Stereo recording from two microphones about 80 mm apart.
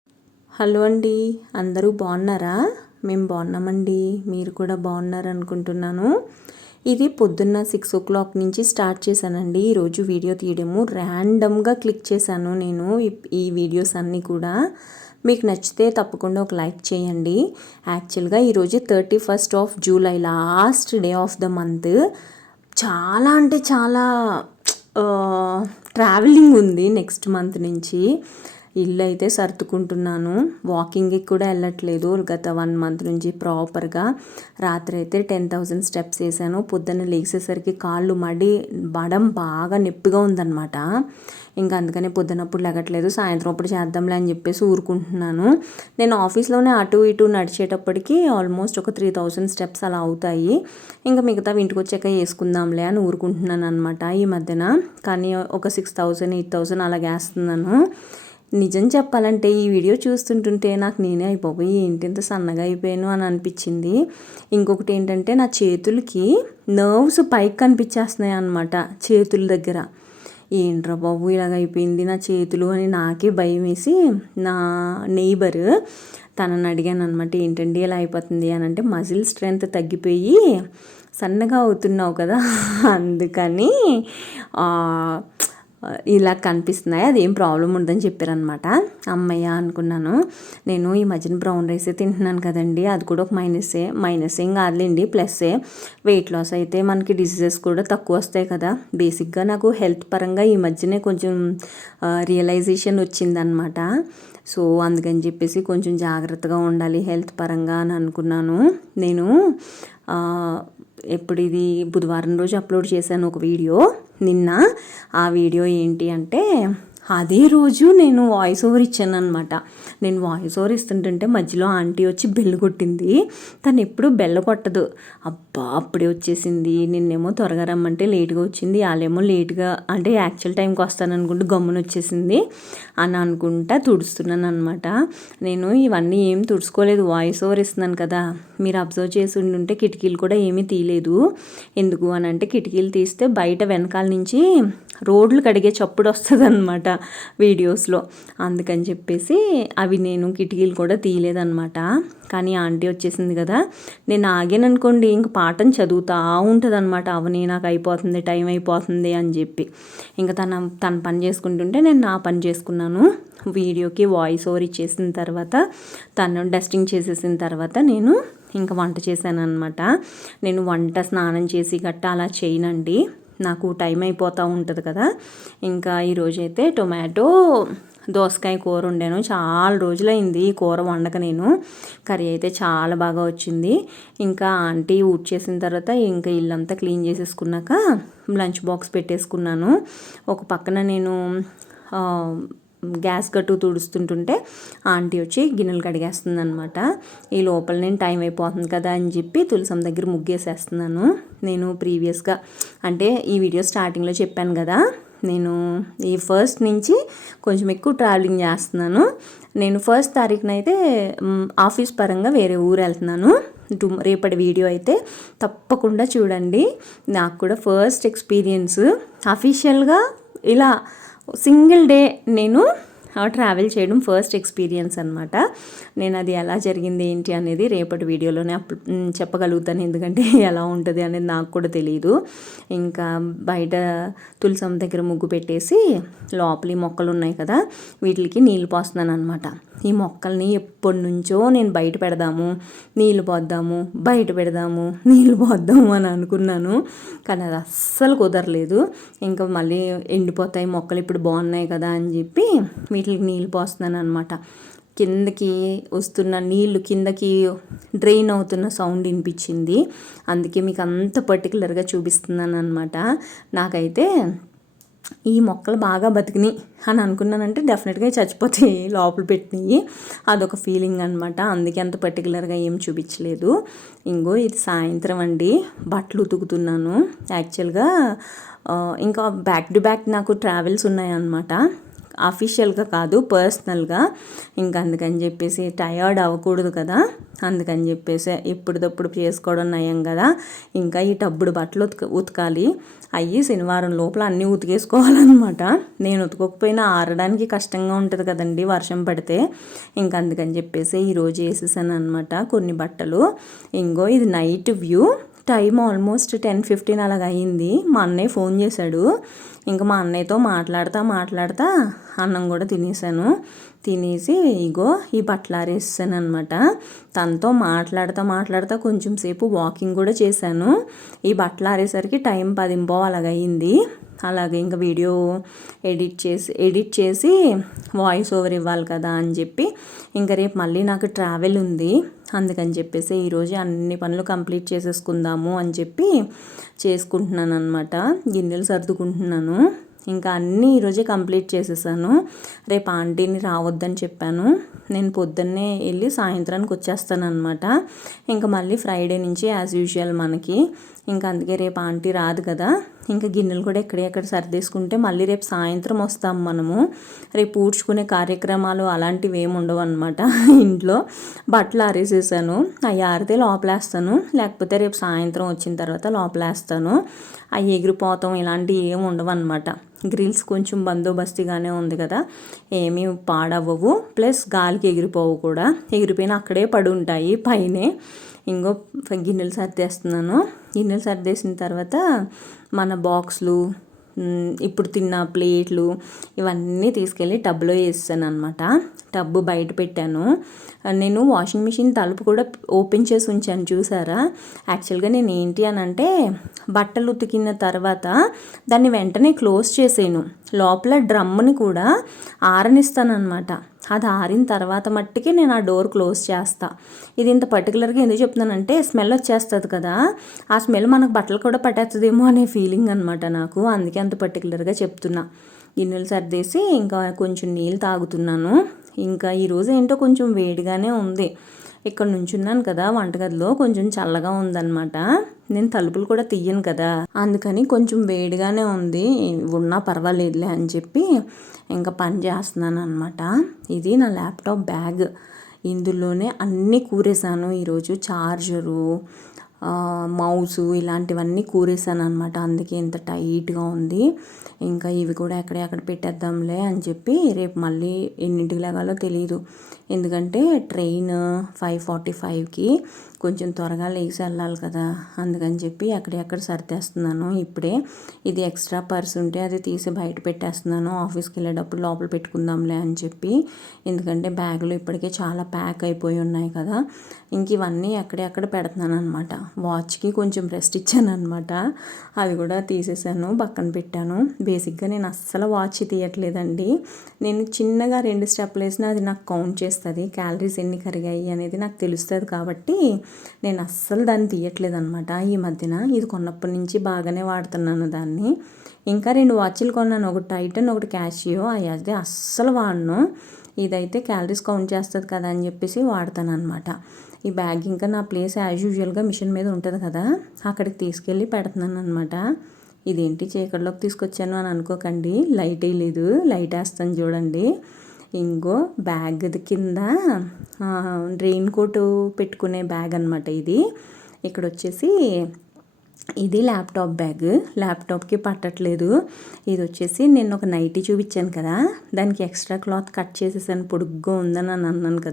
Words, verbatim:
Hello అండి, అందరూ బాగున్నారా? మేము బాగున్నామండి. మీరు కూడా బాగున్నారనుకుంటున్నాను. ఇది పొద్దున్న సిక్స్ ఓ క్లాక్ నుంచి స్టార్ట్ చేశానండి ఈరోజు వీడియో తీయడము. ర్యాండమ్గా క్లిక్ చేశాను నేను ఈ వీడియోస్ అన్నీ కూడా. మీకు నచ్చితే తప్పకుండా ఒక లైక్ చేయండి. యాక్చువల్గా ఈరోజు thirty first of July, last day of the month. చాలా అంటే చాలా ట్రావెలింగ్ ఉంది నెక్స్ట్ మంత్ నుంచి. ఇల్లు అయితే సర్దుకుంటున్నాను. వాకింగ్కి కూడా వెళ్ళట్లేదు గత వన్ మంత్ నుంచి ప్రాపర్గా. రాత్రి అయితే టెన్ థౌజండ్ స్టెప్స్ వేసాను. పొద్దున్న లేచేసరికి కాళ్ళు మడి బడం బాగా నొప్పిగా ఉందన్నమాట. ఇంకా అందుకనే పొద్దునప్పుడు లెగట్లేదు, సాయంత్రం అప్పుడు చేద్దాంలే అని చెప్పేసి ఊరుకుంటున్నాను. నేను ఆఫీస్లోనే అటు ఇటు నడిచేటప్పటికి ఆల్మోస్ట్ ఒక త్రీ థౌజండ్ స్టెప్స్ అలా అవుతాయి. ఇంకా మిగతా ఇంటికి వచ్చాక వేసుకుందాంలే అని ఊరుకుంటున్నాను అనమాట ఈ మధ్యన. కానీ ఒక సిక్స్ థౌజండ్ ఎయిట్ థౌజండ్ అలాగే వేస్తున్నాను. నిజం చెప్పాలంటే ఈ వీడియో చూస్తుంటుంటే నాకు నేనే అయిపోయి ఏంటి ఇంత సన్నగా అయిపోయాను అని అనిపించింది. ఇంకొకటి ఏంటంటే నా చేతులకి నర్వ్స్ పైకి కనిపించేస్తున్నాయి అన్నమాట. చేతుల దగ్గర ఏంట్రా బాబు ఇలాగ అయిపోయింది నా చేతులు అని నాకే భయం వేసి నా నెయిబర్ తనని అడిగాను అనమాట, ఏంటండి ఇలా అయిపోతుంది అని. అంటే మజిల్ స్ట్రెంత్ తగ్గిపోయి సన్నగా అవుతున్నావు కదా అందుకని ఇలా కనిపిస్తున్నాయి, అదేం ప్రాబ్లం ఉండదని చెప్పారనమాట. అమ్మయ్య అనుకున్నాను. నేను ఈ మధ్యన బ్రౌన్ రైసే తింటున్నాను కదండి, అది కూడా ఒక మైనసే. మైనస్ ఏం కాదులేండి, ప్లస్సే. వెయిట్ లాస్ అయితే మనకి డిసీజెస్ కూడా తక్కువ వస్తాయి కదా. బేసిక్గా నాకు హెల్త్ పరంగా ఈ మధ్యనే కొంచెం రియలైజేషన్ వచ్చిందనమాట. సో అందుకని చెప్పేసి కొంచెం జాగ్రత్తగా ఉండాలి హెల్త్ పరంగా అని అనుకున్నాను. నేను ఎప్పుడు ఇది బుధవారం రోజు అప్లోడ్ చేశాను ఒక వీడియో నిన్న. ఆ వీడియో ఏంటి అంటే అదే రోజు నేను వాయిస్ ఓవర్ ఇచ్చాను అనమాట. నేను వాయిస్ ఓవర్ ఇస్తుంటుంటే మధ్యలో ఆంటీ వచ్చి బెల్ కొట్టింది. తను ఎప్పుడు బెల్ల కొట్టదు. అబ్బా అప్పుడే వచ్చేసింది, నిన్నేమో త్వరగా రమ్మంటే లేట్గా వచ్చింది, వాళ్ళేమో లేట్గా అంటే యాక్చువల్ టైంకి వస్తాను అనుకుంటూ గమ్మున వచ్చేసింది అని అనుకుంటా తుడుస్తున్నాను అనమాట. నేను ఇవన్నీ ఏం తుడుచుకోలేదు, వాయిస్ ఓవర్ ఇస్తున్నాను కదా. మీరు అబ్జర్వ్ చేసి ఉంటుంటే కిటికీలు కూడా ఏమీ తీయలేదు. ఎందుకు అని అంటే కిటికీలు తీస్తే బయట వెనకాల నుంచి రోడ్లు కడిగే చప్పుడు వస్తుంది అనమాట వీడియోస్లో. అందుకని చెప్పేసి అవి నేను కిటికీలు కూడా తీయలేదన్నమాట. కానీ ఆంటీ వచ్చేసింది కదా, నేను ఆగాను అనుకోండి ఇంక పాఠం చదువుతూ ఉంటుంది అనమాట. అవని నాకు అయిపోతుంది, టైం అయిపోతుంది అని చెప్పి ఇంకా తన తన పని చేసుకుంటుంటే నేను నా పని చేసుకున్నాను. వీడియోకి వాయిస్ ఓవర్ ఇచ్చేసిన తర్వాత తను డస్టింగ్ చేసేసిన తర్వాత నేను ఇంకా వంట చేశాను అనమాట. నేను వంట స్నానం చేసి గట్ట అలా చేయనండి, నాకు టైం అయిపోతూ ఉంటుంది కదా. ఇంకా ఈరోజైతే టొమాటో దోసకాయ కూర వండాను. చాలా రోజులైంది ఈ కూర వండక నేను. కర్రీ అయితే చాలా బాగా వచ్చింది. ఇంకా ఆంటీ ఊట్ చేసిన తర్వాత ఇంకా ఇల్లంతా క్లీన్ చేసేసుకున్నాక లంచ్ బాక్స్ పెట్టేసుకున్నాను. ఒక పక్కన నేను గ్యాస్ గట్టు తుడుస్తుంటుంటే ఆంటీ వచ్చి గిన్నెలు కడిగేస్తుంది అనమాట. ఈ లోపల నేను టైం అయిపోతుంది కదా అని చెప్పి తులసం దగ్గర ముగ్గేసేస్తున్నాను. నేను ప్రీవియస్గా అంటే ఈ వీడియో స్టార్టింగ్లో చెప్పాను కదా, నేను ఈ ఫస్ట్ నుంచి కొంచెం ఎక్కువ ట్రావెలింగ్ చేస్తున్నాను. నేను ఫస్ట్ తారీఖున అయితే ఆఫీస్ పరంగా వేరే ఊరు వెళ్తున్నాను. రేపటి వీడియో అయితే తప్పకుండా చూడండి. నాకు కూడా ఫస్ట్ ఎక్స్పీరియన్స్ అఫీషియల్గా ఇలా సింగిల్ డే నేను ట్రావెల్ చేయడం ఫస్ట్ ఎక్స్పీరియన్స్ అనమాట. నేను అది ఎలా జరిగింది ఏంటి అనేది రేపటి వీడియోలోనే అప్ చెప్పగలుగుతాను, ఎందుకంటే ఎలా ఉంటుంది అనేది నాకు కూడా తెలియదు. ఇంకా బయట తులసం దగ్గర ముగ్గు పెట్టేసి లోపలి మొక్కలు ఉన్నాయి కదా వీటికి నీళ్ళు పోస్తున్నాను అనమాట. ఈ మొక్కల్ని ఎప్పటి నుంచో నేను బయట పెడదాము, నీళ్ళు పోద్దాము, బయట పెడదాము, నీళ్ళు పోద్దాము అని అనుకున్నాను. కానీ అది అస్సలు కుదరలేదు. ఇంకా మళ్ళీ ఎండిపోతాయి మొక్కలు, ఇప్పుడు బాగున్నాయి కదా అని చెప్పి వీటికి నీళ్ళు పోస్తున్నాను అనమాట. కిందకి వస్తున్న నీళ్ళు కిందకి డ్రైన్ అవుతున్న సౌండ్ వినిపించింది, అందుకే మీకు అంత పర్టికులర్గా చూపిస్తున్నాను అనమాట. నాకైతే ఈ మొక్కలు బాగా బతికినాయి అని అనుకున్నానంటే డెఫినెట్గా చచ్చిపోతాయి లోపల పెట్టినవి, అదొక ఫీలింగ్ అనమాట. అందుకే అంత పర్టికులర్గా ఏం చూపించలేదు. ఇంకో ఇది సాయంత్రం అండి, బట్టలు ఉతుకుతున్నాను. యాక్చువల్గా ఇంకా బ్యాక్ టు బ్యాక్ నాకు ట్రావెల్స్ ఉన్నాయన్నమాట, అఫీషియల్గా కాదు, పర్సనల్గా. ఇంకా అందుకని చెప్పేసి టయర్డ్ అవ్వకూడదు కదా, అందుకని చెప్పేసి ఇప్పుడుదప్పుడు చేసుకోవడం నయం కదా. ఇంకా ఈ టబ్బుడు బట్టలు ఉతక ఉతకాలి అయ్యి శనివారం లోపల అన్నీ ఉతికేసుకోవాలన్నమాట. నేను ఉతకకపోయినా ఆరడానికి కష్టంగా ఉంటుంది కదండి వర్షం పడితే. ఇంకా అందుకని చెప్పేసి ఈరోజు వేసేసాను అనమాట కొన్ని బట్టలు. ఇంకో ఇది night view, time almost ten fifteen అలాగ అయ్యింది. మా అన్నయ్య ఫోన్ చేశాడు. ఇంకా మా అన్నయ్యతో మాట్లాడుతూ మాట్లాడుతూ అన్నం కూడా తినేసాను. తినేసి ఇగో ఈ బట్టలు ఆరేసాను అనమాట. తనతో మాట్లాడుతూ మాట్లాడుతూ కొంచెం సేపు వాకింగ్ కూడా చేశాను. ఈ బట్టలు ఆరేసరికి టైం పదింపో అలాగ అయ్యింది. అలాగే ఇంకా వీడియో ఎడిట్ చేసి ఎడిట్ చేసి వాయిస్ ఓవర్ ఇవ్వాలి కదా అని చెప్పి ఇంకా రేపు మళ్ళీ నాకు ట్రావెల్ ఉంది. అందుకని చెప్పేసి ఈరోజు అన్ని పనులు కంప్లీట్ చేసేసుకుందాము అని చెప్పి చేసుకుంటున్నాను అనమాట. గిన్నెలు సర్దుకుంటున్నాను. ఇంకా అన్నీ ఈరోజే కంప్లీట్ చేసేసాను. రేపు ఆంటీని రావద్దని చెప్పాను. నేను పొద్దున్నే వెళ్ళి సాయంత్రానికి వచ్చేస్తాను అనమాట. ఇంకా మళ్ళీ ఫ్రైడే నుంచి యాజ్ యూజువల్ మనకి. ఇంకా అందుకే రేపు ఆంటీ రాదు కదా, ఇంకా గిన్నెలు కూడా ఎక్కడెక్కడ సర్దేసుకుంటే మళ్ళీ రేపు సాయంత్రం వస్తాము మనము. రేపు ఊడ్చుకునే కార్యక్రమాలు అలాంటివి ఏమి ఉండవు అనమాట ఇంట్లో. బట్టలు ఆరేసేసాను, అవి ఆరితే లోపలేస్తాను, లేకపోతే రేపు సాయంత్రం వచ్చిన తర్వాత లోపలేస్తాను. అవి ఎగిరిపోతాం ఇలాంటివి ఏమి ఉండవు అనమాట. గ్రిల్స్ కొంచెం బందోబస్తుగానే ఉంది కదా, ఏమీ పాడవ్వవు, ప్లస్ గాలికి ఎగిరిపోవు కూడా. ఎగిరిపోయినా అక్కడే పడి ఉంటాయి పైనే. ఇంకో గిన్నెలు సర్దేస్తున్నాను. గిన్నెలు సర్దేసిన తర్వాత మన బాక్స్లు, ఇప్పుడు తిన్న ప్లేట్లు ఇవన్నీ తీసుకెళ్ళి టబ్లో వేసాను అనమాట. టబ్బు బయట పెట్టాను. నేను వాషింగ్ మిషన్ తలుపు కూడా ఓపెన్ చేసి ఉంచాను చూసారా. యాక్చువల్గా నేను ఏంటి అని అంటే బట్టలు ఉతికిన తర్వాత దాన్ని వెంటనే క్లోజ్ చేసాను. లోపల డ్రమ్ని కూడా ఆరనిస్తాను అనమాట. అది ఆరిన తర్వాత మట్టికి నేను ఆ డోర్ క్లోజ్ చేస్తా. ఇది ఇంత పర్టికులర్గా ఎందుకు చెప్తున్నానంటే స్మెల్ వచ్చేస్తుంది కదా, ఆ స్మెల్ మనకు బట్టలు కూడా పట్టేస్తుందేమో అనే ఫీలింగ్ అనమాట నాకు. అందుకే అంత పర్టికులర్గా చెప్తున్నా. గిన్నెలు సర్దేసి ఇంకా కొంచెం నీళ్ళు తాగుతున్నాను. ఇంకా ఈరోజు ఏంటో కొంచెం వేడిగానే ఉంది. ఇక్కడ నుంచున్నాను కదా వంటగదిలో, కొంచెం చల్లగా ఉందన్నమాట. నేను తలుపులు కూడా తీయను కదా, అందుకని కొంచెం వేడిగానే ఉంది. ఉన్నా పర్వాలేదులే అని చెప్పి ఇంకా పని చేస్తున్నాను అనమాట. ఇది నా ల్యాప్టాప్ బ్యాగ్. ఇందులోనే అన్నీ కూరేసాను ఈరోజు. చార్జరు, మౌసు ఇలాంటివన్నీ కూరేసాను అనమాట. అందుకే ఇంత టైట్గా ఉంది. ఇంకా ఇవి కూడా ఎక్కడ ఎక్కడ పెట్టేద్దాంలే అని చెప్పి రేపు మళ్ళీ ఎన్నింటికి లేగాలో తెలియదు. ఎందుకంటే ట్రైన్ ఫైవ్ ఫార్టీ ఫైవ్కి కొంచెం త్వరగా లేచి వెళ్ళాలి కదా, అందుకని చెప్పి ఎక్కడెక్కడ సర్దేస్తున్నాను ఇప్పుడే. ఇది ఎక్స్ట్రా పర్స్ ఉంటే అది తీసి బయట పెట్టేస్తున్నాను. ఆఫీస్కి వెళ్ళేటప్పుడు లోపల పెట్టుకుందాంలే అని చెప్పి. ఎందుకంటే బ్యాగులు ఇప్పటికే చాలా ప్యాక్ అయిపోయి ఉన్నాయి కదా. ఇంక ఇవన్నీ ఎక్కడెక్కడ పెడుతున్నాను అనమాట. వాచ్కి కొంచెం రెస్ట్ ఇచ్చాను అనమాట. అది కూడా తీసేసాను, పక్కన పెట్టాను. బేసిక్గా నేను అస్సలు వాచ్ తీయట్లేదండి. నేను చిన్నగా రెండు స్టెప్లు వేసినా అది నాకు కౌంట్ చేస్తుంది. క్యాలరీస్ ఎన్ని కరిగాయి అనేది నాకు తెలుస్తుంది కాబట్టి నేను అస్సలు దాన్ని తీయట్లేదు అనమాట ఈ మధ్యన. ఇది కొన్నప్పటి నుంచి బాగానే వాడుతున్నాను దాన్ని. ఇంకా రెండు వాచ్లు కొన్నాను, ఒకటి టైటన్ ఒకటి క్యాషియో. అది అస్సలు వాడను. ఇదైతే క్యాలరీస్ కౌంట్ చేస్తుంది కదా అని చెప్పేసి వాడతాను అనమాట. ఈ బ్యాగ్ ఇంకా నా ప్లేస్ యాజ్ యూజువల్గా మిషన్ మీద ఉంటుంది కదా, అక్కడికి తీసుకెళ్ళి పెడుతున్నాను అనమాట. ఇదేంటి చీకటిలోకి తీసుకొచ్చాను అని అనుకోకండి, లైట్ వేయలేదు, లైట్ వేస్తాను చూడండి. ఇంకో బ్యాగ్ కింద రెయిన్ కోట్ పెట్టుకునే బ్యాగ్ అనమాట ఇది. ఇక్కడ వచ్చేసి ఇది ల్యాప్టాప్ బ్యాగ్, ల్యాప్టాప్కి పట్టట్లేదు. ఇది వచ్చేసి నేను ఒక నైటీ చూపించాను కదా, దానికి ఎక్స్ట్రా క్లాత్ కట్ చేసేసాను, పొడుగ్గా ఉందని అని అన్నాను కదా.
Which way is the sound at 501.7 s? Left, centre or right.
Left.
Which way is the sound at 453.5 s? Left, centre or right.
Left.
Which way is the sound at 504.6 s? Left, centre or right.
Left.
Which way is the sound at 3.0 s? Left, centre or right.
Left.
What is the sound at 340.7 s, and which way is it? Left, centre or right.
A woman's voice, left.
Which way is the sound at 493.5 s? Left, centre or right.
Left.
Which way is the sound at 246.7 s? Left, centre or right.
Left.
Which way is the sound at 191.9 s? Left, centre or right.
Left.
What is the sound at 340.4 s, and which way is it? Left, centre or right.
Speech, left.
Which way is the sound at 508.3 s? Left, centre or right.
Left.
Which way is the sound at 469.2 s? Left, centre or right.
Left.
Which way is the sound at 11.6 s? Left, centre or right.
Left.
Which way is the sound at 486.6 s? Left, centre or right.
Left.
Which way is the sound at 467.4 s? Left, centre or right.
Left.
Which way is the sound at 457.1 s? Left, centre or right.
Left.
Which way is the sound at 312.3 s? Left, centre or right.
Left.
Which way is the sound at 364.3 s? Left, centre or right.
Left.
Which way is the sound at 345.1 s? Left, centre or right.
Left.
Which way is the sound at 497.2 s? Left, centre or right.
Left.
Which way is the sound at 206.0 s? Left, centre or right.
Left.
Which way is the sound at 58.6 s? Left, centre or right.
Left.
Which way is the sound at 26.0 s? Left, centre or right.
Left.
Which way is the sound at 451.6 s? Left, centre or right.
Left.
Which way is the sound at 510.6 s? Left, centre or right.
Left.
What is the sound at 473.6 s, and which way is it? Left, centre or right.
Speech, left.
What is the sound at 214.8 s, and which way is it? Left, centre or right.
A woman's voice, left.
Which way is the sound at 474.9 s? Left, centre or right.
Left.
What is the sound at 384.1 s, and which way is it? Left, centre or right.
A woman's voice, left.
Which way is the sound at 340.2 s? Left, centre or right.
Left.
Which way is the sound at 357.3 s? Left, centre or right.
Left.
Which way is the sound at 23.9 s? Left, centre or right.
Left.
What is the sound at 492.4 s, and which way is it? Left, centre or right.
Speech, left.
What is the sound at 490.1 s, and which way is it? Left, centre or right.
A woman's voice, left.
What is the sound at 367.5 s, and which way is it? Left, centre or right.
A woman's voice, left.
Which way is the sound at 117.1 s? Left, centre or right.
Left.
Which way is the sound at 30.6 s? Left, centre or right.
Left.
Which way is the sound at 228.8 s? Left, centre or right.
Centre.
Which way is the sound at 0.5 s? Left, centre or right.
Left.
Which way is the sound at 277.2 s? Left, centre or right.
Left.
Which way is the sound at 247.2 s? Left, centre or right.
Left.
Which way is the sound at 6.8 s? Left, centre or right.
Left.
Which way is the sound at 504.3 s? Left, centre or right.
Left.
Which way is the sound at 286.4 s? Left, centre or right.
Left.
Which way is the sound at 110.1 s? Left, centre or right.
Left.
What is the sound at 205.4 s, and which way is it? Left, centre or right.
Speech, left.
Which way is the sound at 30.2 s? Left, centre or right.
Left.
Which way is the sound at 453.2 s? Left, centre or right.
Left.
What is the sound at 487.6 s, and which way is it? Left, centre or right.
A woman's voice, left.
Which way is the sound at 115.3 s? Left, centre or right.
Left.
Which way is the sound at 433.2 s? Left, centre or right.
Left.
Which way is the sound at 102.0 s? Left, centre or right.
Left.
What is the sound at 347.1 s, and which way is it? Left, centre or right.
A woman's voice, left.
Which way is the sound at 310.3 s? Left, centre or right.
Left.